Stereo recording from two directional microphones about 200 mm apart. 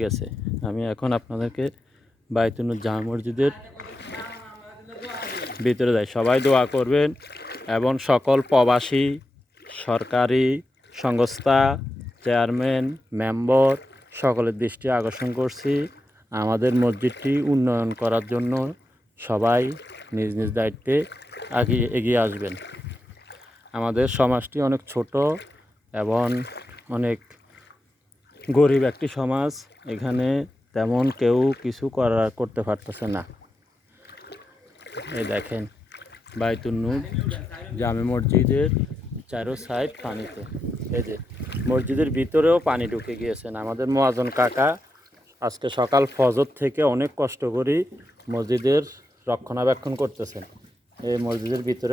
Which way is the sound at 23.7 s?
5° right (ahead or behind).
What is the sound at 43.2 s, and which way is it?
Speech, 10° right (ahead or behind).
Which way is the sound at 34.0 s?
55° left (ahead or behind).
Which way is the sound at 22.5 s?
60° left (ahead or behind).